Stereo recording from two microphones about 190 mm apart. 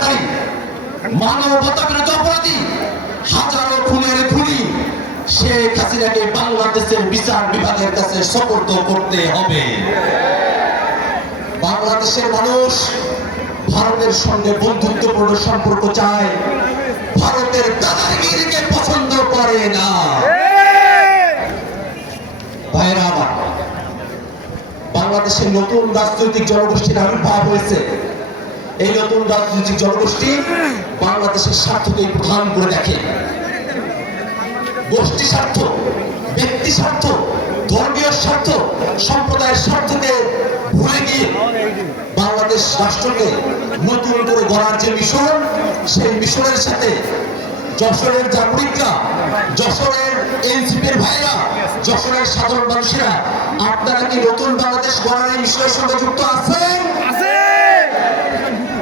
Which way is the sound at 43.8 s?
20° left (ahead or behind).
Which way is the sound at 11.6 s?
20° left (ahead or behind).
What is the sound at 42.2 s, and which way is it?
A man's voice, 20° left (ahead or behind).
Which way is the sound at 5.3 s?
10° left (ahead or behind).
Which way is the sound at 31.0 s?
20° left (ahead or behind).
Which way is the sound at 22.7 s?
20° left (ahead or behind).